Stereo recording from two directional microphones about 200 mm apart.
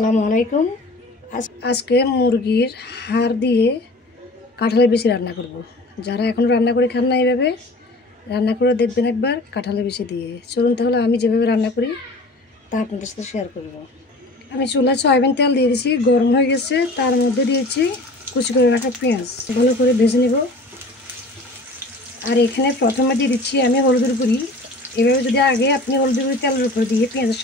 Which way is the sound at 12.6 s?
35° left (ahead or behind).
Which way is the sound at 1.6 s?
55° left (ahead or behind).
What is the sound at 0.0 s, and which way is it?
A woman's voice, 40° left (ahead or behind).